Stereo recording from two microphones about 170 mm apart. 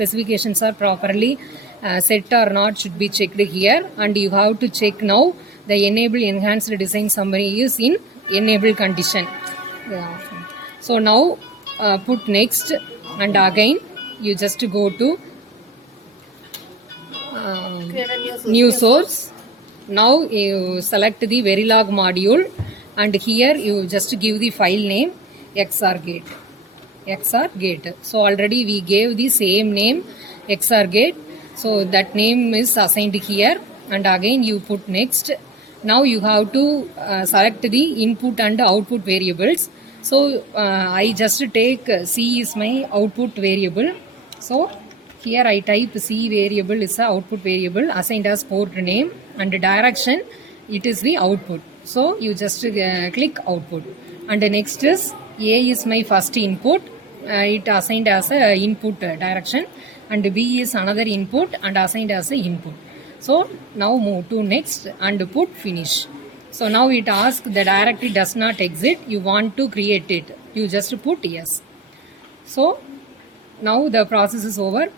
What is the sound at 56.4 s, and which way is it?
A woman's voice, 90° right.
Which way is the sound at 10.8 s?
75° right (ahead or behind).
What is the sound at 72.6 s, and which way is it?
A woman's voice, 90° right.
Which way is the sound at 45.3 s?
90° right.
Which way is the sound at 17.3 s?
90° right.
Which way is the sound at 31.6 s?
80° right.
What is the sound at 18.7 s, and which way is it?
A woman's voice, 85° right.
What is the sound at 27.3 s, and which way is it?
A woman's voice, 70° right (ahead or behind).